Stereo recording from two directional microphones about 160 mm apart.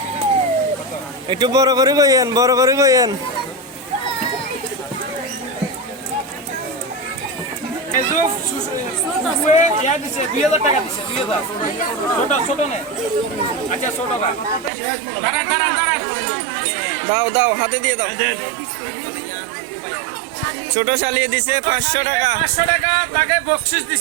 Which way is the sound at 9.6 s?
45° left (ahead or behind).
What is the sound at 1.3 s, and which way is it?
A man's voice, 25° right (ahead or behind).